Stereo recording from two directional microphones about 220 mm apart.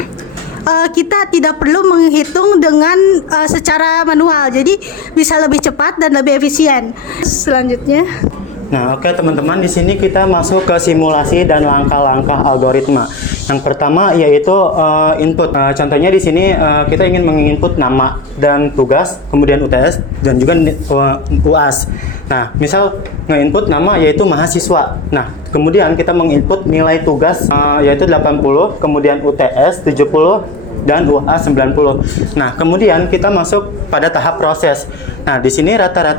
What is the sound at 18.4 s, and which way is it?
A man's voice, 40° left (ahead or behind).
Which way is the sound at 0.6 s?
45° left (ahead or behind).